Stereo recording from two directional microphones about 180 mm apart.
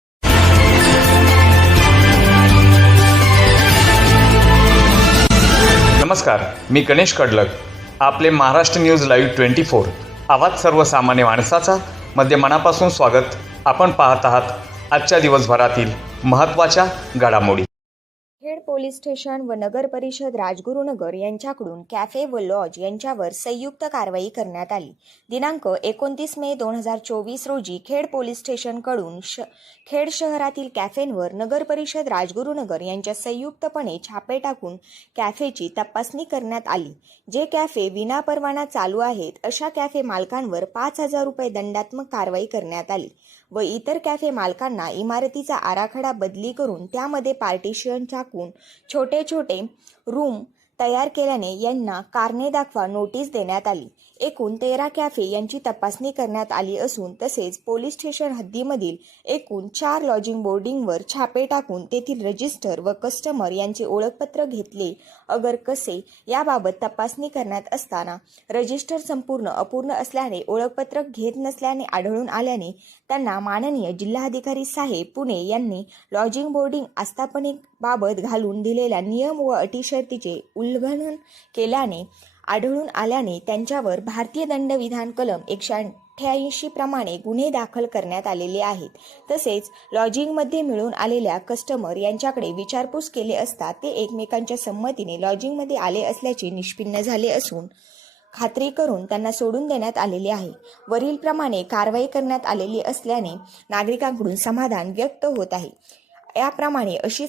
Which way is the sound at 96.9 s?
25° right (ahead or behind).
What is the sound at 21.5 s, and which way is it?
Speech, centre (ahead or behind).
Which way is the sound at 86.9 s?
10° right (ahead or behind).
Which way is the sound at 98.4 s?
15° right (ahead or behind).